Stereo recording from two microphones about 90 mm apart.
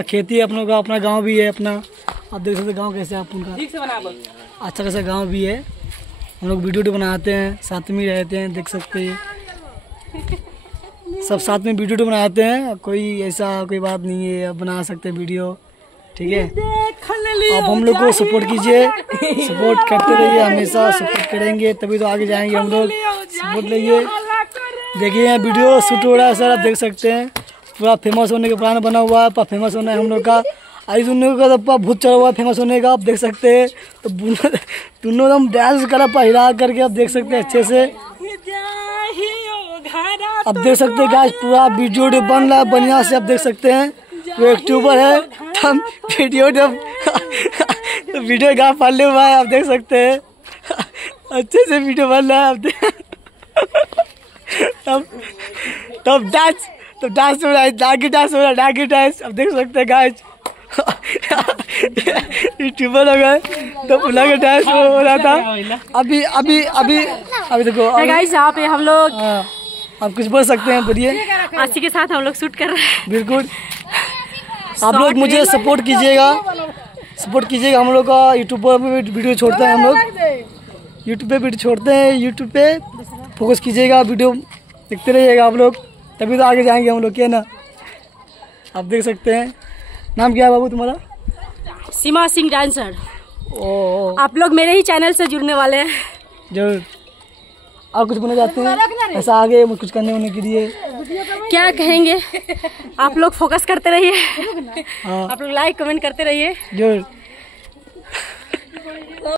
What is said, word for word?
खेती अपनों का अपना गांव भी है अपना, आप देख सकते गांव कैसे आप उनका अच्छा खासा गांव भी है। हम लोग वीडियो बनाते हैं, साथ में रहते हैं, देख सकते हैं सब साथ में वीडियो बनाते हैं। कोई ऐसा कोई बात नहीं है, आप बना सकते हैं वीडियो, ठीक है। आप हम लोग को सपोर्ट कीजिए, सपोर्ट करते रहिए, हमेशा सपोर्ट करेंगे तभी तो आगे जाएंगे हम लोग। सपोर्ट लीजिए। देखिए यहाँ वीडियो शूट हो रहा है सर, आप देख सकते हैं पूरा फेमस होने का प्लान बना हुआ है। पूरा फेमस होना है हम लोग का, आई दोनों का तो भूत चढ़ा हुआ है फेमस होने का, आप देख सकते हैं। तो दोनों एकदम डांस करा हिला करके आप देख सकते हैं अच्छे से। आप देख सकते हैं गाइस पूरा वीडियो बन रहा है बढ़िया से, आप देख सकते हैं। वो यूट्यूबर है हम वीडियो वीडियो गा पाले हुआ है, आप देख सकते हैं अच्छे से वीडियो बन रहा है। आप तब तब डांस तो डांस हो रहा है, डागी डांस हो रहा है, डागी डांस आप देख सकते हैं गाइस। यूट्यूबर हो गए तो फुला का डांस हो रहा था। अभी अभी अभी अभी देखो गाइस यहाँ पे हम लोग, आप कुछ बोल सकते हैं, बोलिए। आशी के साथ हम लोग शूट कर रहे हैं। बिल्कुल, आप लोग मुझे सपोर्ट कीजिएगा, सपोर्ट कीजिएगा। हम लोग का यूट्यूब पर वीडियो छोड़ते हैं, हम लोग यूट्यूब पे वीडियो छोड़ते हैं, यूट्यूब पे फोकस कीजिएगा, वीडियो देखते रहिएगा आप लोग, तभी तो आगे जाएंगे हम लोग, क्या ना। आप देख सकते हैं। नाम क्या है बाबू तुम्हारा? सीमा सिंह डांसर। ओ, आप लोग मेरे ही चैनल से जुड़ने वाले हैं जरूर। आप कुछ बोलना चाहते हैं ऐसा आगे कुछ करने होने के लिए? क्या कहेंगे, आप लोग फोकस करते रहिए, आप लोग लाइक कमेंट करते रहिए जरूर।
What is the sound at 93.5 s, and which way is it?
A woman's voice, 20° left (ahead or behind).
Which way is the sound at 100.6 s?
40° left (ahead or behind).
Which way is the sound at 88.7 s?
10° right (ahead or behind).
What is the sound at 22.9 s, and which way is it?
Speech, 50° left (ahead or behind).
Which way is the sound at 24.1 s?
10° left (ahead or behind).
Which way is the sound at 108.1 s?
5° right (ahead or behind).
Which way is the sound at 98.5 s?
40° left (ahead or behind).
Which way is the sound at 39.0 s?
65° left (ahead or behind).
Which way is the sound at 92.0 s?
20° left (ahead or behind).